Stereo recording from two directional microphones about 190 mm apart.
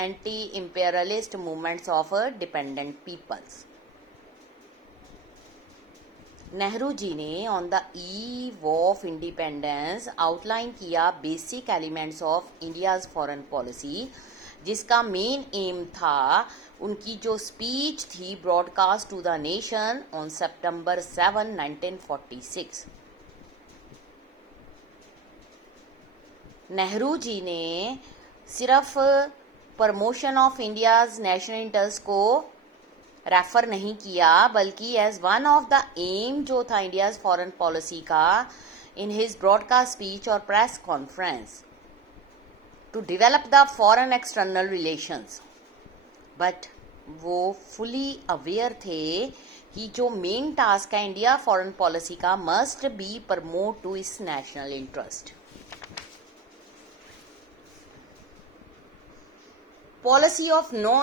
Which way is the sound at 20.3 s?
20° right (ahead or behind).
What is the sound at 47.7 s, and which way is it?
A woman's voice, 15° right (ahead or behind).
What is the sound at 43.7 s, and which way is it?
A woman's voice, 15° right (ahead or behind).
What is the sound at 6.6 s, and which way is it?
A woman's voice, 20° right (ahead or behind).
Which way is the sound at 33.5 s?
20° right (ahead or behind).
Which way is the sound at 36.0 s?
30° right (ahead or behind).